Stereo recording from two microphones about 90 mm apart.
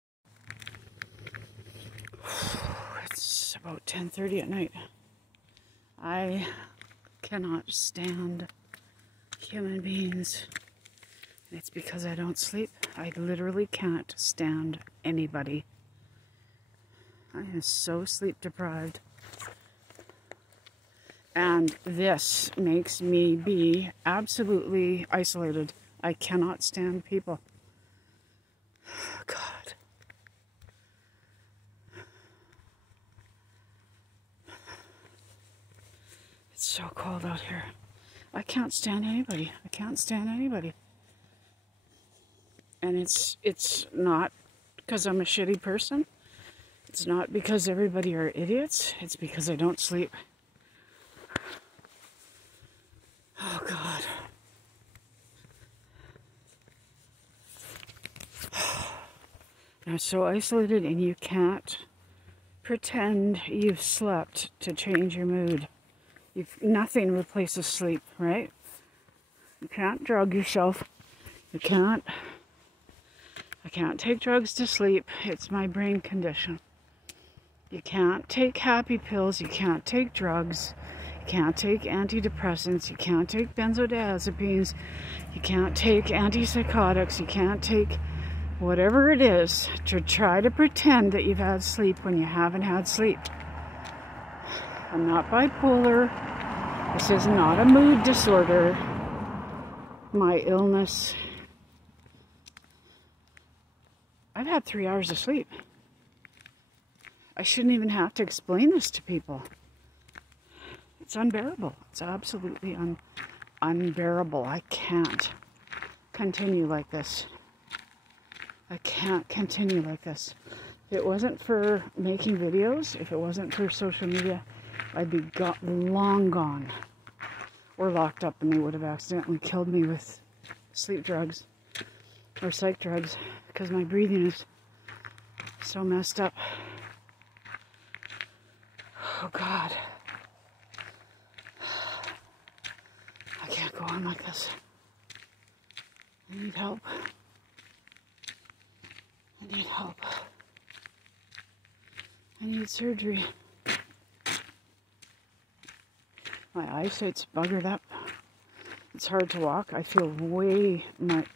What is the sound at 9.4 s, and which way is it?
Speech, 25° right (ahead or behind).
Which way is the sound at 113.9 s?
35° right (ahead or behind).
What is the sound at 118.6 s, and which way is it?
Speech, 35° right (ahead or behind).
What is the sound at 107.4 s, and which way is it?
Speech, 35° right (ahead or behind).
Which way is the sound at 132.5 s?
40° right (ahead or behind).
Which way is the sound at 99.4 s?
25° right (ahead or behind).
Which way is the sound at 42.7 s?
30° right (ahead or behind).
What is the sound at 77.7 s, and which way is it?
Speech, 20° right (ahead or behind).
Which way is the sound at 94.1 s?
5° right (ahead or behind).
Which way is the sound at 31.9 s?
30° right (ahead or behind).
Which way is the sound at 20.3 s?
65° left (ahead or behind).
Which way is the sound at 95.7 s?
30° right (ahead or behind).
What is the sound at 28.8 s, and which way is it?
Gasp, 25° right (ahead or behind).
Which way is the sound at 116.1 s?
35° right (ahead or behind).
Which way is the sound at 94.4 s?
35° right (ahead or behind).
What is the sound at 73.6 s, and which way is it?
Speech, 15° right (ahead or behind).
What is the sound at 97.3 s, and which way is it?
Speech, 25° right (ahead or behind).